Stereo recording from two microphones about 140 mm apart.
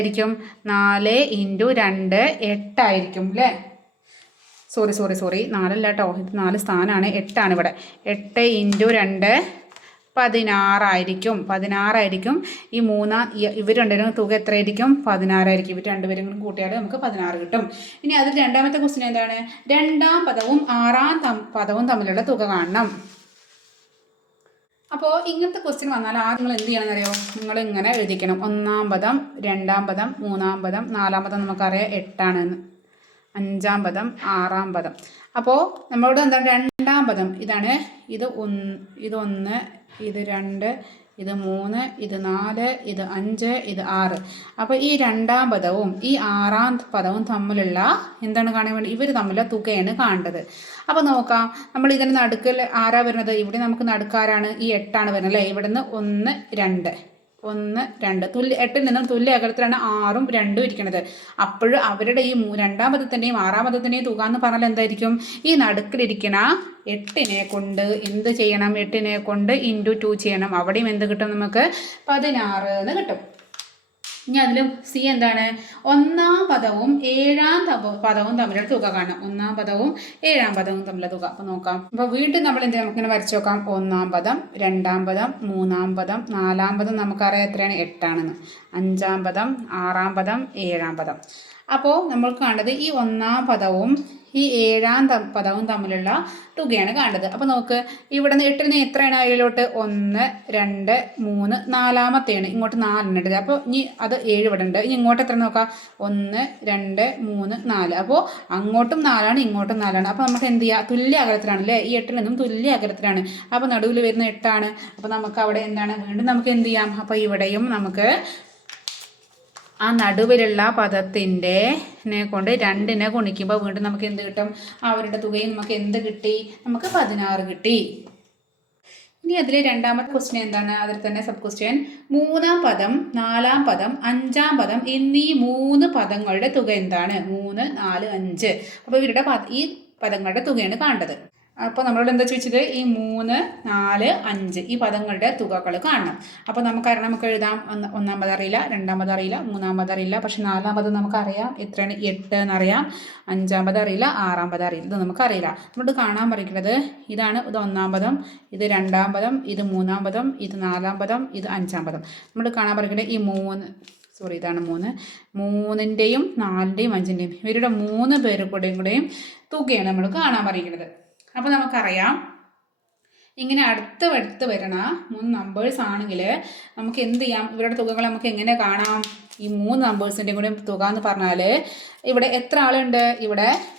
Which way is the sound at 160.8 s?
25° right (ahead or behind).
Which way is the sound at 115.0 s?
25° right (ahead or behind).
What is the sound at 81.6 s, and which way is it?
A woman's voice, 35° right (ahead or behind).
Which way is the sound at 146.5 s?
60° right (ahead or behind).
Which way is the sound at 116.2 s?
25° right (ahead or behind).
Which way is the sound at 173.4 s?
50° right (ahead or behind).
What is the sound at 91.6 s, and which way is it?
Speech, 40° right (ahead or behind).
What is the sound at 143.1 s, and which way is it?
A woman's voice, 55° right (ahead or behind).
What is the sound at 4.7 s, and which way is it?
A woman's voice, 30° right (ahead or behind).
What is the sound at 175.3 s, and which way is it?
A woman's voice, 50° right (ahead or behind).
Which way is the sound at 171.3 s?
90° right.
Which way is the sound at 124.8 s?
50° right (ahead or behind).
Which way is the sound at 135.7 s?
80° right.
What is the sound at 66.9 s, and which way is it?
A woman's voice, 45° right (ahead or behind).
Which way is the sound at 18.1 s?
90° right.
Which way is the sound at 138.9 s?
55° right (ahead or behind).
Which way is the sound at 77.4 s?
90° right.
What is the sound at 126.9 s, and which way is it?
A woman's voice, 35° right (ahead or behind).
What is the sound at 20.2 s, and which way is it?
Speech, 85° right.